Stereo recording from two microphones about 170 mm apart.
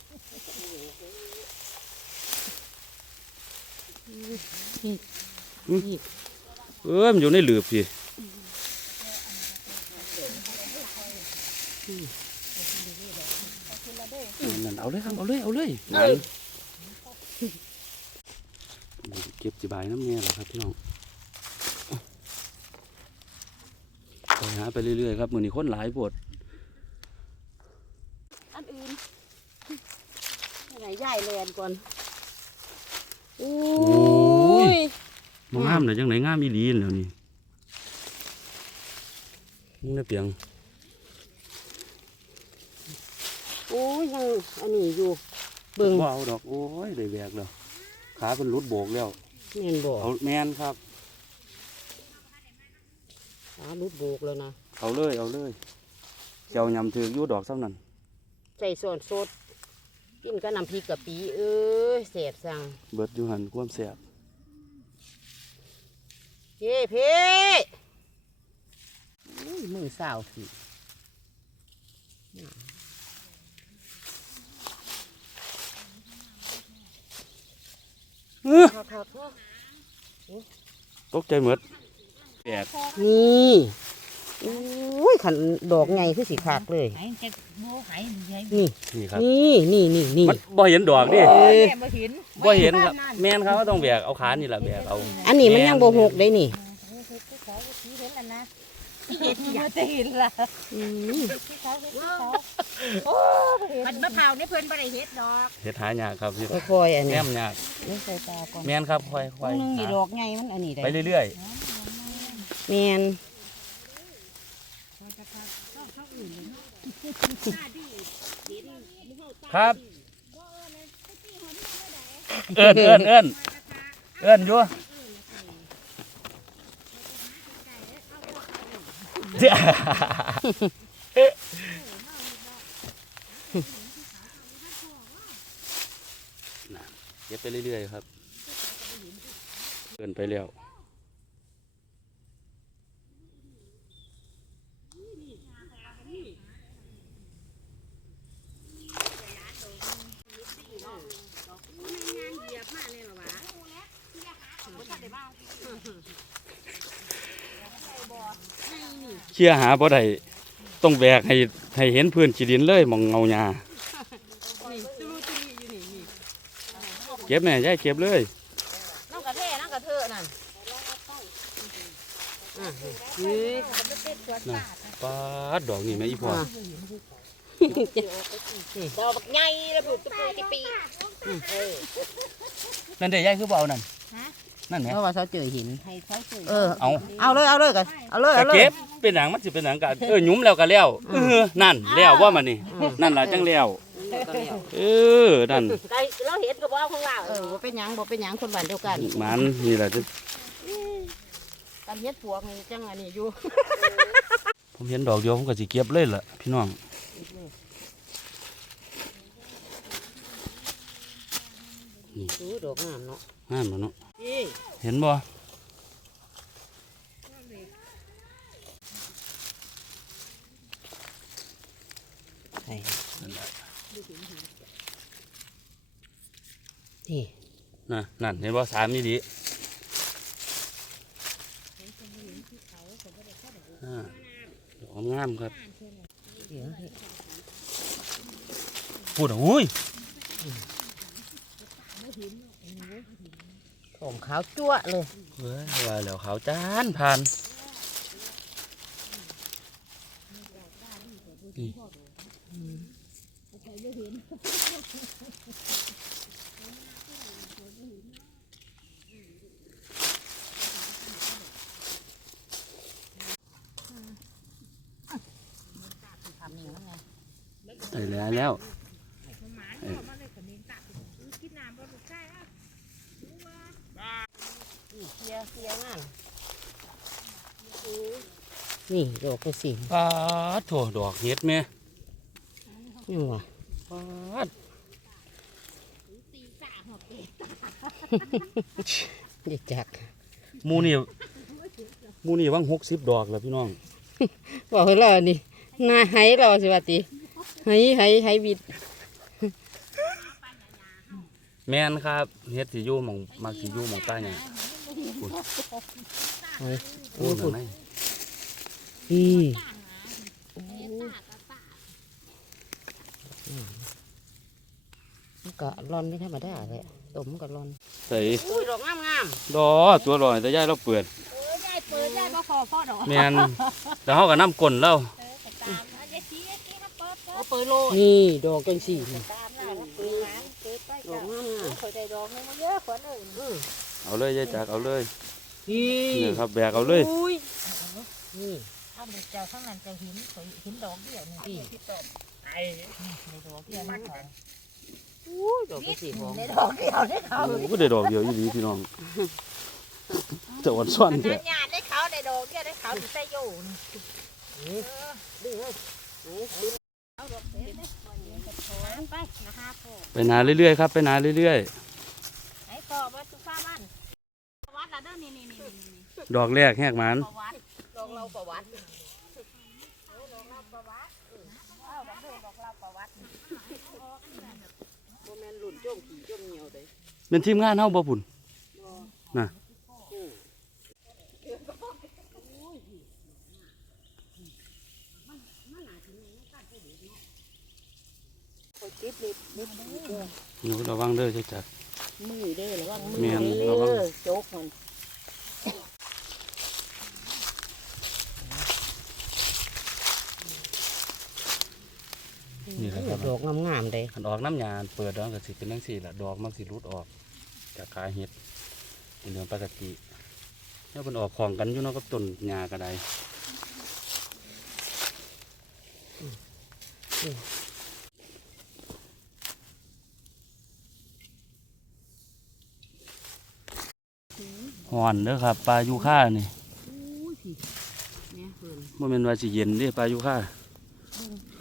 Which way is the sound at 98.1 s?
55° right (ahead or behind).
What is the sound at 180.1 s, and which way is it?
Speech, 65° left (ahead or behind).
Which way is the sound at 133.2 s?
5° right (ahead or behind).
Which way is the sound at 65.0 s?
Centre (ahead or behind).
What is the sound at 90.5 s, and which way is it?
Speech, 10° right (ahead or behind).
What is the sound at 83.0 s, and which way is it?
Speech, 20° left (ahead or behind).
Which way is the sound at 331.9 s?
30° right (ahead or behind).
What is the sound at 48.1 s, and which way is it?
Speech, 20° right (ahead or behind).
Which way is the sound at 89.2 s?
20° left (ahead or behind).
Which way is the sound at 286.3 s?
40° left (ahead or behind).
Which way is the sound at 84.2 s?
10° left (ahead or behind).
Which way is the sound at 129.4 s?
10° right (ahead or behind).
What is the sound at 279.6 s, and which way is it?
Speech, 40° left (ahead or behind).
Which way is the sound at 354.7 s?
5° right (ahead or behind).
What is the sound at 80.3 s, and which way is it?
Speech, 40° right (ahead or behind).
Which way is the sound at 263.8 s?
15° right (ahead or behind).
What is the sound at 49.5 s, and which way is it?
Speech, centre (ahead or behind).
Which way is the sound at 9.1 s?
80° left.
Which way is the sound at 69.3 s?
15° right (ahead or behind).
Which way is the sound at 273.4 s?
Centre (ahead or behind).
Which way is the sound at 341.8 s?
65° right (ahead or behind).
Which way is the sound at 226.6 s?
60° left (ahead or behind).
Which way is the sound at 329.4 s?
45° right (ahead or behind).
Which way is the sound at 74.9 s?
10° left (ahead or behind).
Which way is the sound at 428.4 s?
10° right (ahead or behind).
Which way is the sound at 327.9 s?
30° left (ahead or behind).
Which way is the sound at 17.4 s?
55° right (ahead or behind).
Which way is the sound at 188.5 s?
10° right (ahead or behind).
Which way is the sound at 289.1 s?
40° left (ahead or behind).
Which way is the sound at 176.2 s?
15° left (ahead or behind).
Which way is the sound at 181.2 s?
65° left (ahead or behind).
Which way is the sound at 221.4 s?
70° left (ahead or behind).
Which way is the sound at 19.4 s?
10° left (ahead or behind).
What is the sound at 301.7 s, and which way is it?
Speech, 5° right (ahead or behind).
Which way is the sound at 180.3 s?
45° left (ahead or behind).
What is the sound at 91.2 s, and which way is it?
Speech, 50° right (ahead or behind).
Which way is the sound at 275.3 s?
10° right (ahead or behind).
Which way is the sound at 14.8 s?
10° left (ahead or behind).